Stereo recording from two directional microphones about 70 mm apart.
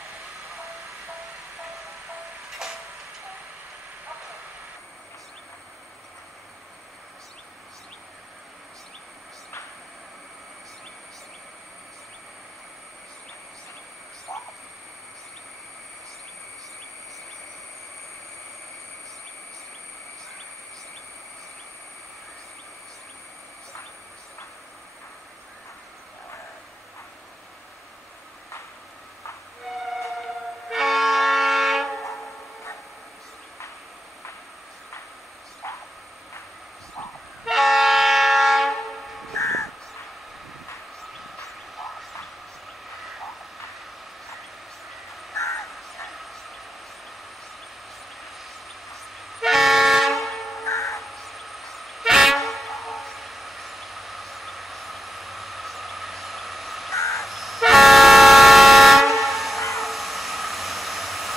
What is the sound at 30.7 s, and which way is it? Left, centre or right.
Train, centre.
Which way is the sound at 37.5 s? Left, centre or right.
Centre.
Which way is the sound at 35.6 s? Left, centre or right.
Left.